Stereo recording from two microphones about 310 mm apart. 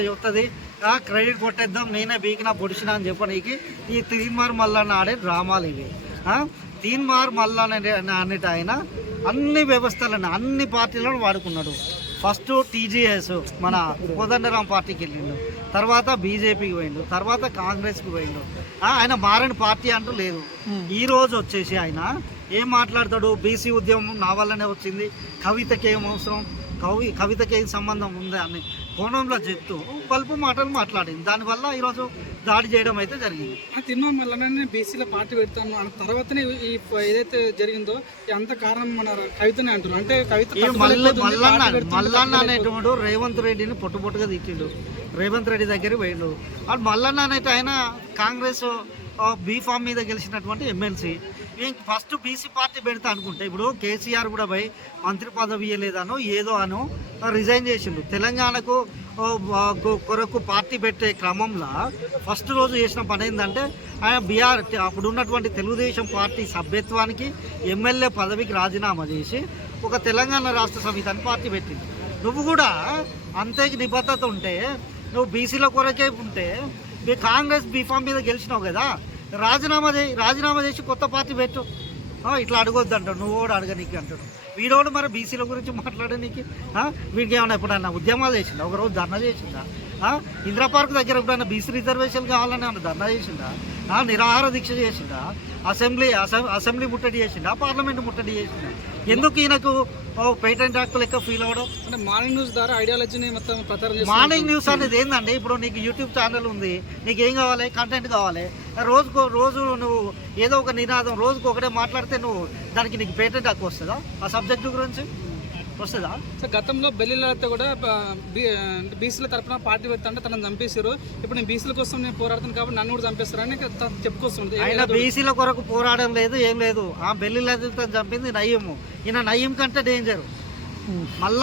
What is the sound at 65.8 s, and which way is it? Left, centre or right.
Speech, centre.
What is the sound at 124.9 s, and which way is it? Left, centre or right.
A man's voice, centre.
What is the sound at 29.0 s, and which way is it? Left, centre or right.
A man's voice, centre.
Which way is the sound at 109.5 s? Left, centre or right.
Centre.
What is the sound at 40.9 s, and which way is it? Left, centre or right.
A man's voice, centre.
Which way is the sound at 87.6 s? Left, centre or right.
Centre.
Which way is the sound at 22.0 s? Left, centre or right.
Centre.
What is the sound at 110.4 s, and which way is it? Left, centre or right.
A man's voice, centre.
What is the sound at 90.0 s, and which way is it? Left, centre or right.
Speech, centre.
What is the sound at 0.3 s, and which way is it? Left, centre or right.
Speech, centre.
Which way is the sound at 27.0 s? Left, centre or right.
Centre.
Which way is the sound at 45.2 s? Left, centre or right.
Centre.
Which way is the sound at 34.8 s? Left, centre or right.
Left.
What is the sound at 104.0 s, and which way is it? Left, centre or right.
Speech, centre.